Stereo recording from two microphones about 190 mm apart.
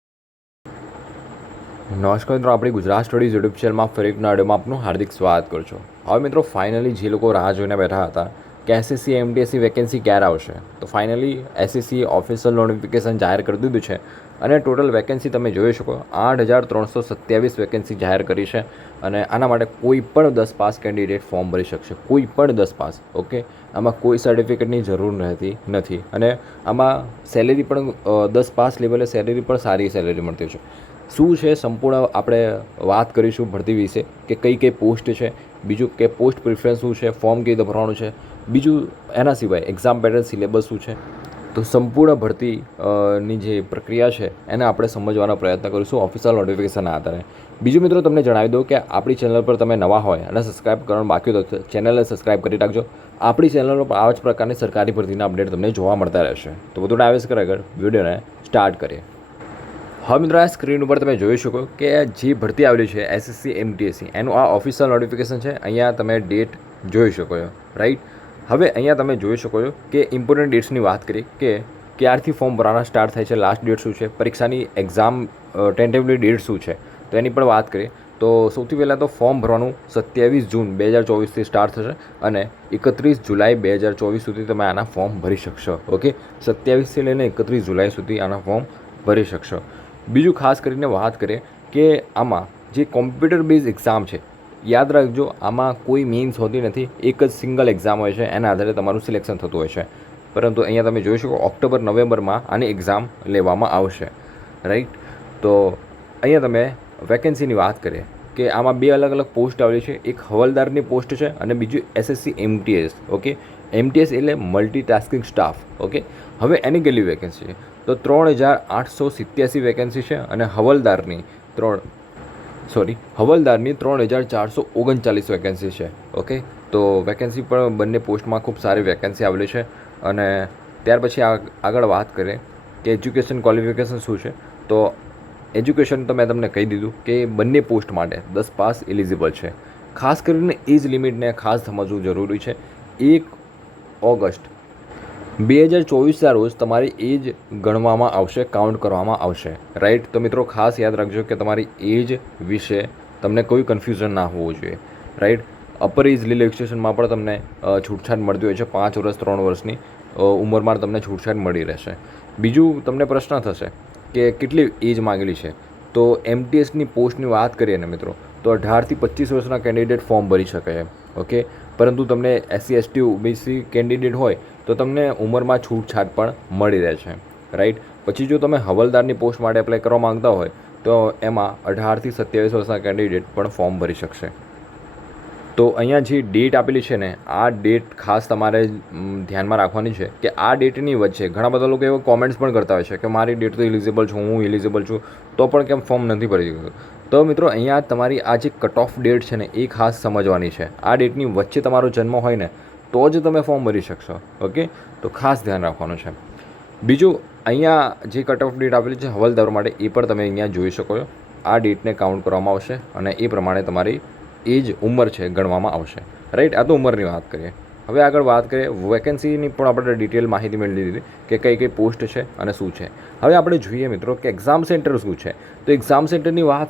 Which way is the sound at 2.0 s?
Centre (ahead or behind).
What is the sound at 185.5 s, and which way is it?
A man's voice, centre (ahead or behind).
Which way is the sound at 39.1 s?
Centre (ahead or behind).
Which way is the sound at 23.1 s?
Centre (ahead or behind).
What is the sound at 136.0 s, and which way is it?
Speech, centre (ahead or behind).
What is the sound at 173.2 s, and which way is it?
Speech, 10° left (ahead or behind).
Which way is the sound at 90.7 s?
Centre (ahead or behind).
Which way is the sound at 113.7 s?
5° right (ahead or behind).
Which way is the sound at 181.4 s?
10° right (ahead or behind).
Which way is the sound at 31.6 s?
Centre (ahead or behind).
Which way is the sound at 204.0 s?
5° right (ahead or behind).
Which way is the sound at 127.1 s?
10° right (ahead or behind).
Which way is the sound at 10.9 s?
5° left (ahead or behind).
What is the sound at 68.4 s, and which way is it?
Speech, centre (ahead or behind).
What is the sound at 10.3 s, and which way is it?
Speech, 20° right (ahead or behind).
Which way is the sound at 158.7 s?
5° right (ahead or behind).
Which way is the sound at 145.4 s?
5° right (ahead or behind).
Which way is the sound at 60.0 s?
5° right (ahead or behind).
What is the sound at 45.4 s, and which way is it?
A man's voice, centre (ahead or behind).